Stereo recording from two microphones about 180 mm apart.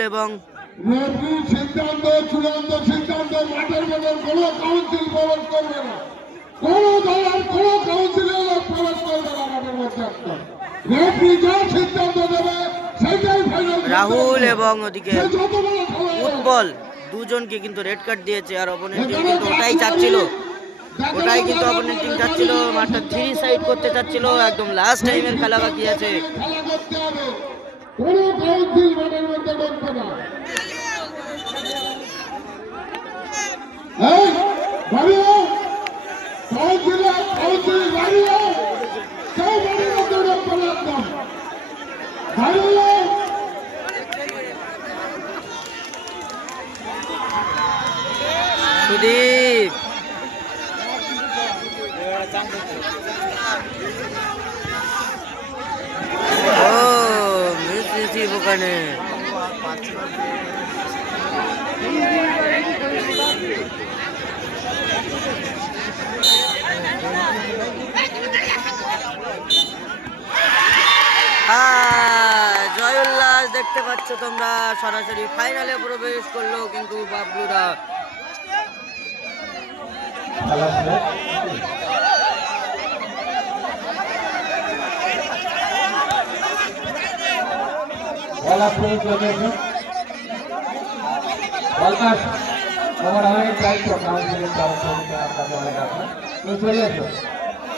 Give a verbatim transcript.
এবং সিদ্ধান্ত চূড়ান্ত সিদ্ধান্ত মাঠের মধ্যে কোনো কাউন্সিল প্রবেশ করবে না, কোন দলের কোন কাউন্সিলের প্রবেশ করবে না মাঠের মধ্যে। রেফারি যা সিদ্ধান্ত দেবে সেটাই ফাইনাল। রাহুল এবং ওদিকে উৎপল দুজনকে কিন্তু রেড কার্ড দিয়েছে, আর অপোনেন্ট টিম কিন্তু ওটাই চাচ্ছিল ওটাই কিন্তু অপোনেন্ট টিম চাচ্ছিল মাঠটা থ্রি সাইড করতে চাচ্ছিল। একদম লাস্ট টাইমের খেলা বাকি আছে। সুদীপ ও মিসি ওখানে জয় উল্লাস দেখতে পাচ্ছ তোমরা, সরাসরি ফাইনালে প্রবেশ করলো কিন্তু বাবলুরা। আমার অনেক দায়িত্ব চলে এসো।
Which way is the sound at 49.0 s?
5° left (ahead or behind).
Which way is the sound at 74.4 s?
5° left (ahead or behind).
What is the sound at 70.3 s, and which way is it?
Crowd, 50° left (ahead or behind).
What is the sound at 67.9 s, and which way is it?
Chatter, 75° left (ahead or behind).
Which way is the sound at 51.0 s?
60° left (ahead or behind).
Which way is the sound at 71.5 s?
20° left (ahead or behind).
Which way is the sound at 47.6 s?
80° left.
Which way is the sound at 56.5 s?
10° left (ahead or behind).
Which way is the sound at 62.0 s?
50° left (ahead or behind).